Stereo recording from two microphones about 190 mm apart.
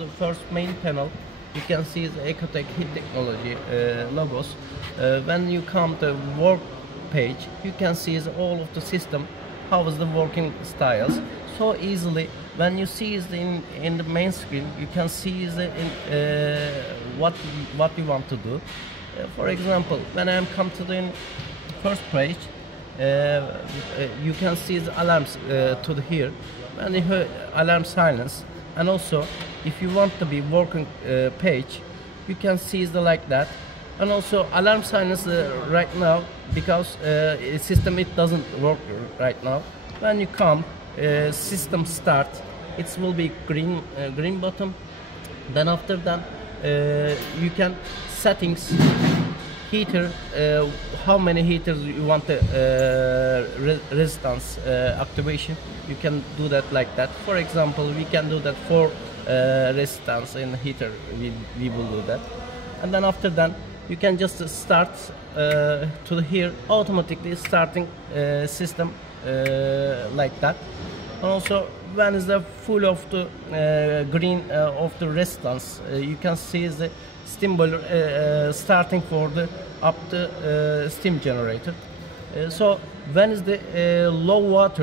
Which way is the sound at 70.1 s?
55° right (ahead or behind).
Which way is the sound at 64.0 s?
50° right (ahead or behind).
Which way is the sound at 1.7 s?
55° right (ahead or behind).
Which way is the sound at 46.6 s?
45° right (ahead or behind).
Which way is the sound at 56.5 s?
55° right (ahead or behind).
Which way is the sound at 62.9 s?
45° right (ahead or behind).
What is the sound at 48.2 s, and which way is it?
Speech, 55° right (ahead or behind).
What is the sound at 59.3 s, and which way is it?
Speech, 55° right (ahead or behind).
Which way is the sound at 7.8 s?
60° right (ahead or behind).